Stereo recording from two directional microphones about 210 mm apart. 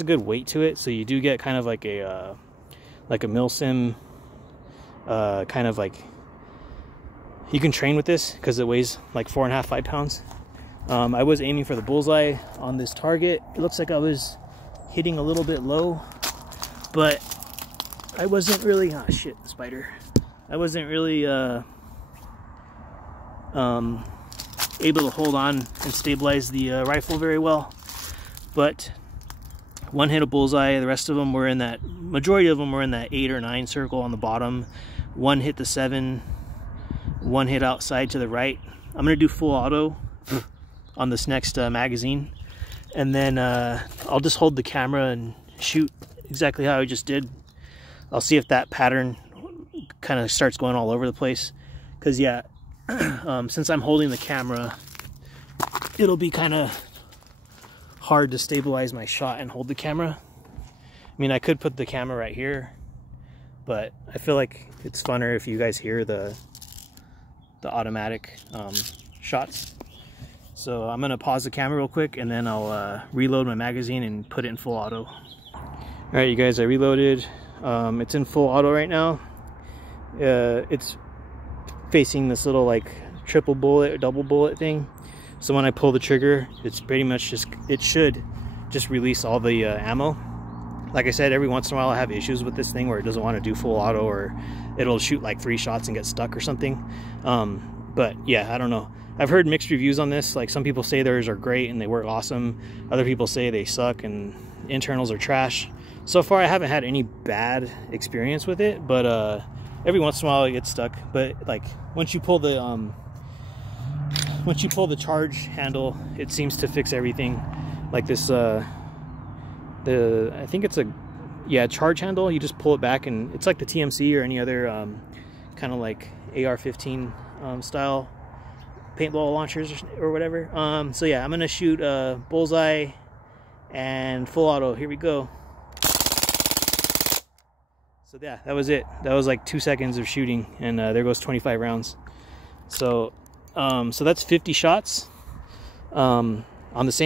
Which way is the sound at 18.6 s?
15° right (ahead or behind).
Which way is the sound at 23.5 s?
5° left (ahead or behind).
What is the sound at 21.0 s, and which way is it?
Speech, 10° left (ahead or behind).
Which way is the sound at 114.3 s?
25° right (ahead or behind).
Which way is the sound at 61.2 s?
5° left (ahead or behind).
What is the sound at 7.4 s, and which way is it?
Speech, 5° right (ahead or behind).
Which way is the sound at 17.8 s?
15° right (ahead or behind).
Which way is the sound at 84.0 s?
5° right (ahead or behind).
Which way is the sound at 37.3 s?
Centre (ahead or behind).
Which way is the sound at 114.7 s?
25° right (ahead or behind).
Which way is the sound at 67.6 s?
5° left (ahead or behind).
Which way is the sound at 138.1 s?
Centre (ahead or behind).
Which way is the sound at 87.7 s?
15° right (ahead or behind).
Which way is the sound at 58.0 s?
20° left (ahead or behind).